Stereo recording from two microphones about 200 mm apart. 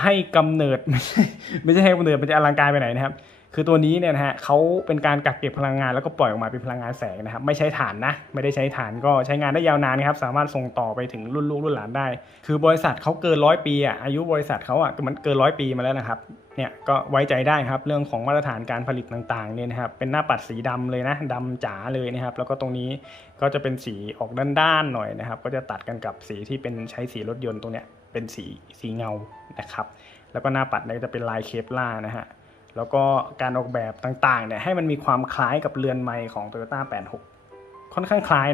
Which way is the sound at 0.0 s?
5° left (ahead or behind).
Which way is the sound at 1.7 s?
10° left (ahead or behind).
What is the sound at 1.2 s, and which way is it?
Speech, 25° left (ahead or behind).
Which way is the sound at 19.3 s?
5° left (ahead or behind).